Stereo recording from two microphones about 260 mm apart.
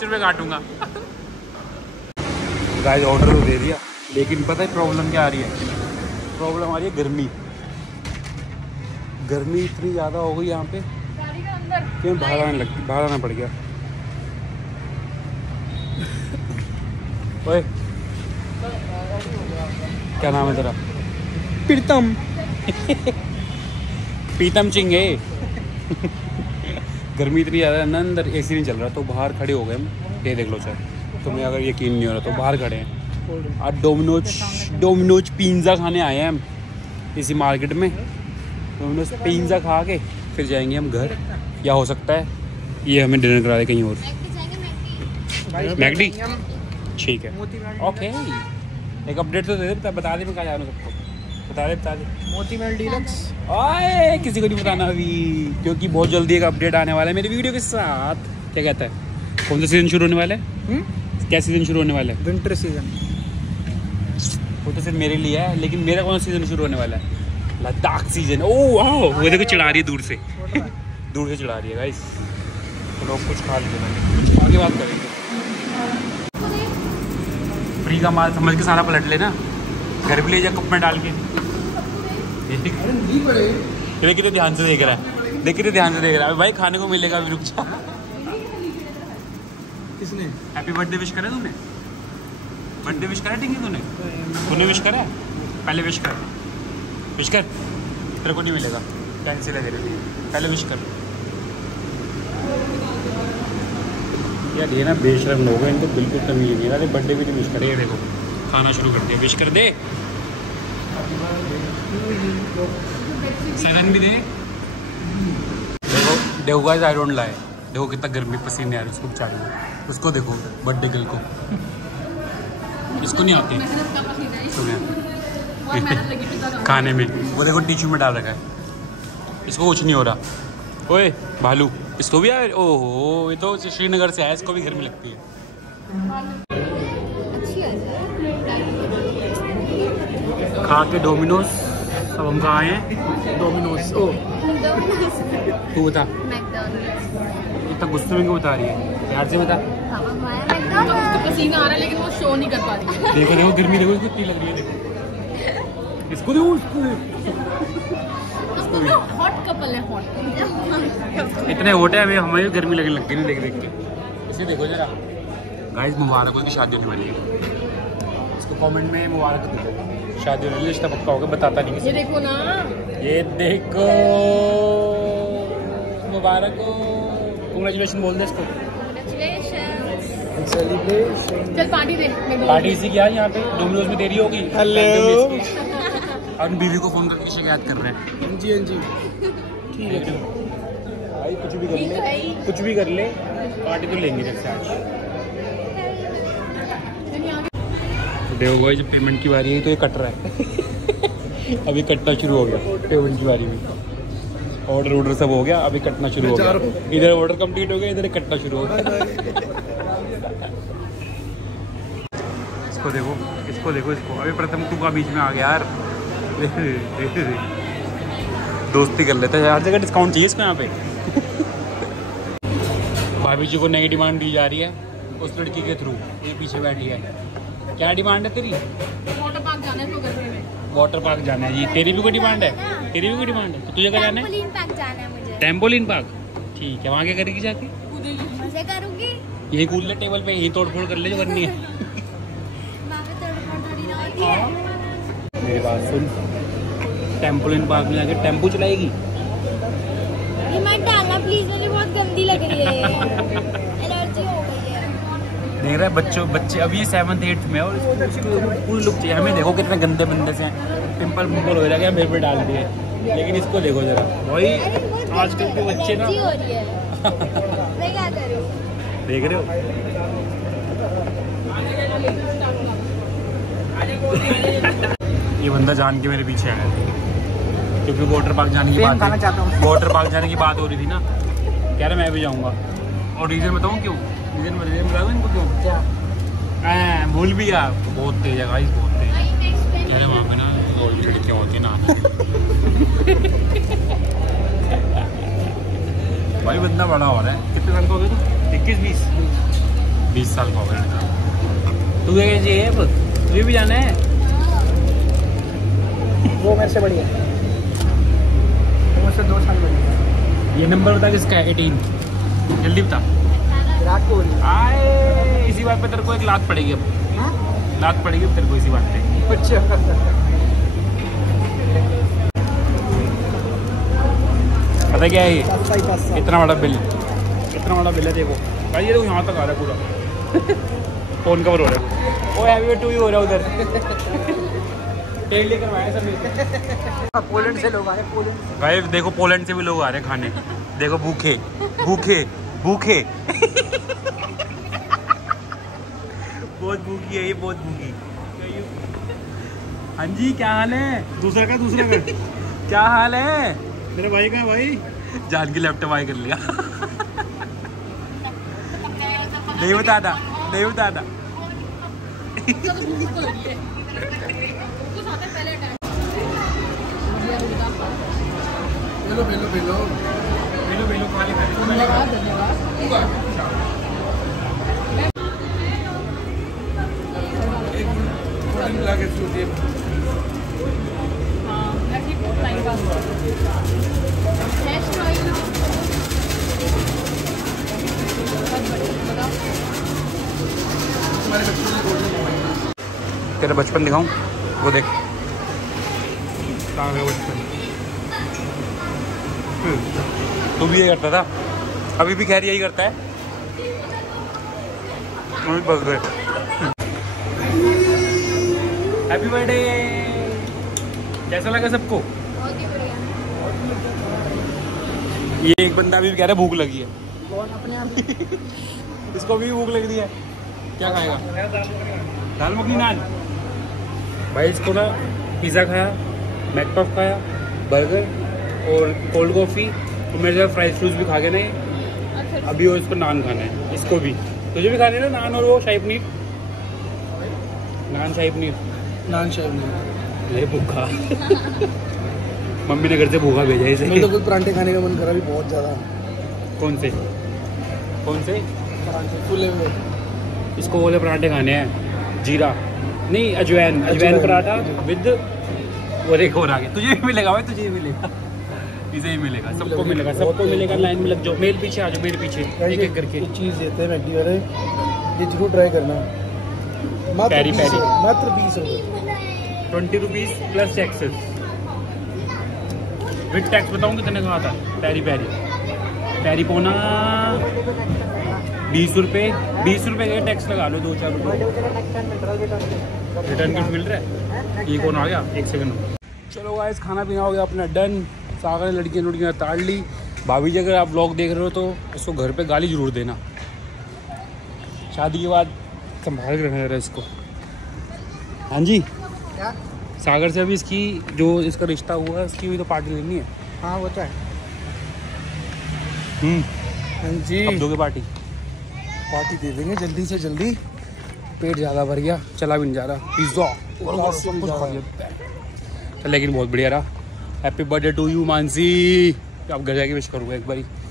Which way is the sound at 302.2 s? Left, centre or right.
Centre.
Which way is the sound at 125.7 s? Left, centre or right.
Centre.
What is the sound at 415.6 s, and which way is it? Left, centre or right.
Speech, centre.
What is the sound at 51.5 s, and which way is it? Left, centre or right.
Speech, centre.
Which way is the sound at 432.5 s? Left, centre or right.
Centre.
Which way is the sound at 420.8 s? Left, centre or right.
Centre.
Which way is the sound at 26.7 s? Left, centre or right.
Centre.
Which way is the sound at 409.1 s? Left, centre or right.
Centre.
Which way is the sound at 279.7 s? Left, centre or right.
Centre.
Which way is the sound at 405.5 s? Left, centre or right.
Centre.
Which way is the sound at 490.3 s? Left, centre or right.
Centre.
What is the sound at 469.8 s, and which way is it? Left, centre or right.
Speech, centre.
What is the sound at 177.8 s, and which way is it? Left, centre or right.
A man's voice, left.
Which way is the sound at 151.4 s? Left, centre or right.
Centre.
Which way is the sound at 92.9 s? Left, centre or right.
Centre.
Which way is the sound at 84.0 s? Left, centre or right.
Right.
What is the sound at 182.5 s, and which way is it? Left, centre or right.
Speech, centre.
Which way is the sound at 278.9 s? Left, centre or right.
Centre.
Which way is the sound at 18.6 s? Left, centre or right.
Centre.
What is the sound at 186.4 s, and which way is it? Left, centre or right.
Speech, centre.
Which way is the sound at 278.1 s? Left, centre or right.
Centre.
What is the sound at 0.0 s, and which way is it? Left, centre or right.
Speech, centre.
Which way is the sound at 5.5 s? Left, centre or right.
Centre.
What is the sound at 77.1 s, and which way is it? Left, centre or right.
Speech, centre.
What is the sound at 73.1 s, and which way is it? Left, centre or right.
Speech, centre.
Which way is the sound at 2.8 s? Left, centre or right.
Centre.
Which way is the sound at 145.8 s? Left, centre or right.
Left.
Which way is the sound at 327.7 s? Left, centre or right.
Centre.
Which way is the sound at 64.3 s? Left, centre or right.
Centre.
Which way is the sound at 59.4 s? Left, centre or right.
Centre.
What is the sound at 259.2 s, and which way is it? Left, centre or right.
Speech, centre.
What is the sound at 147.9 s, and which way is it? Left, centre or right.
Speech, centre.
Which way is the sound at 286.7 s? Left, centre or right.
Centre.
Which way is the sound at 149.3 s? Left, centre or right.
Left.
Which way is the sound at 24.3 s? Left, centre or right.
Centre.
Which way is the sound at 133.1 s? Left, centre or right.
Right.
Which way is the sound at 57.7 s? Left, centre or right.
Centre.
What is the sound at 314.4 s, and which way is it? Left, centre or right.
Speech, centre.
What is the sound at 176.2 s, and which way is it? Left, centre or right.
Music, centre.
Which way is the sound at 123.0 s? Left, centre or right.
Left.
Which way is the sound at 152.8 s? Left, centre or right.
Left.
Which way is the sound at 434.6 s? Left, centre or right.
Centre.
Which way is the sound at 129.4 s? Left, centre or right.
Right.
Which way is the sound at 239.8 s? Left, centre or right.
Centre.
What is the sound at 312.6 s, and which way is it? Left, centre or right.
Speech, centre.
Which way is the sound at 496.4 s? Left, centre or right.
Left.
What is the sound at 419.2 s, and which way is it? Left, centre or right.
Speech, centre.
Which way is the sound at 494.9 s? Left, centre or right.
Centre.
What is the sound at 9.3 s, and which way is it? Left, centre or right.
Speech, centre.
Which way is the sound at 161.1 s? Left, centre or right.
Centre.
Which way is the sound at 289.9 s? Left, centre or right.
Right.